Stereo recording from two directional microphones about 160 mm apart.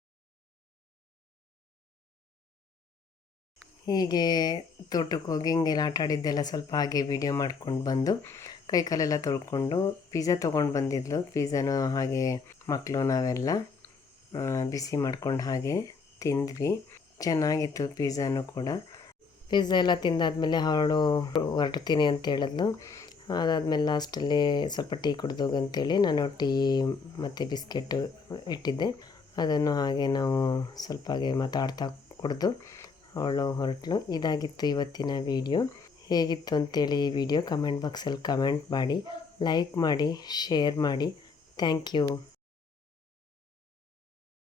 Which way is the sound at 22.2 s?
30° left (ahead or behind).